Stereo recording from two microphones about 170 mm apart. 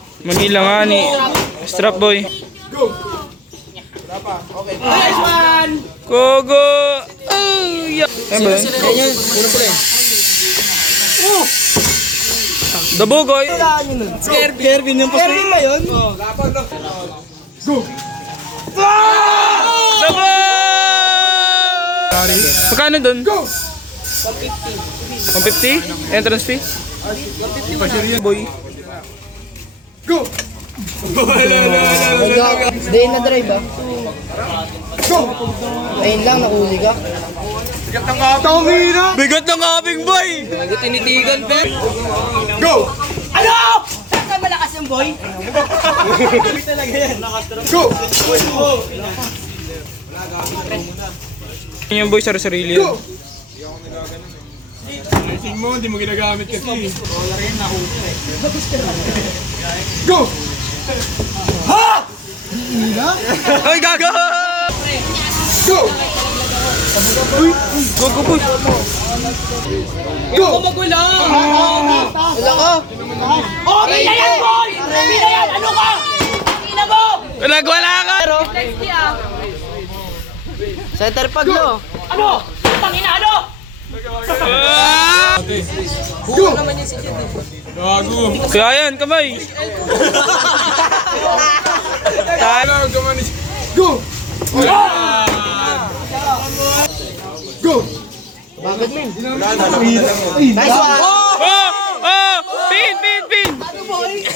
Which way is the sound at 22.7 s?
10° right (ahead or behind).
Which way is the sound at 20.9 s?
10° right (ahead or behind).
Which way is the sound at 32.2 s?
55° left (ahead or behind).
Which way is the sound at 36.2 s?
60° left (ahead or behind).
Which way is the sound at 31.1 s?
60° right (ahead or behind).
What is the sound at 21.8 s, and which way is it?
Music, 20° right (ahead or behind).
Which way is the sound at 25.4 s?
10° right (ahead or behind).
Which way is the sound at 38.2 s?
15° right (ahead or behind).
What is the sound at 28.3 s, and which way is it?
Speech, 5° left (ahead or behind).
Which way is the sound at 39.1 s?
Centre (ahead or behind).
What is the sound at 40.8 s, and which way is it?
Speech, 60° right (ahead or behind).